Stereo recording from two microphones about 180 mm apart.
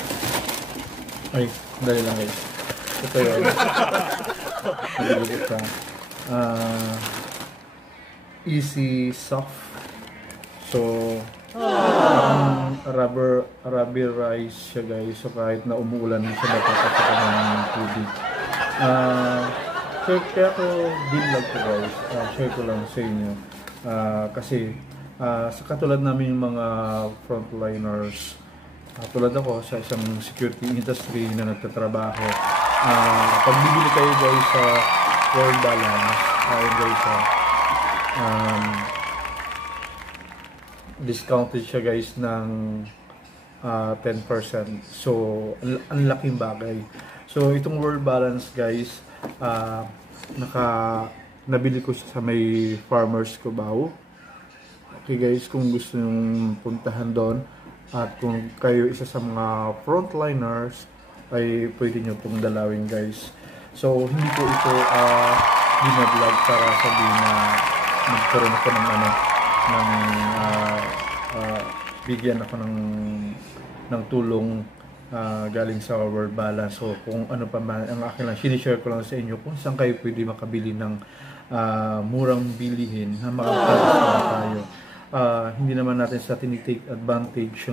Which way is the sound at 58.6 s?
15° right (ahead or behind).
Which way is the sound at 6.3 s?
5° right (ahead or behind).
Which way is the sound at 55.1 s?
25° right (ahead or behind).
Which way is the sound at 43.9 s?
10° left (ahead or behind).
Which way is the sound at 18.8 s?
Centre (ahead or behind).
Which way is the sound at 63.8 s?
5° right (ahead or behind).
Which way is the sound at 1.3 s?
5° right (ahead or behind).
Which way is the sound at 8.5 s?
Centre (ahead or behind).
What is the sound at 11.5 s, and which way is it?
Speech, centre (ahead or behind).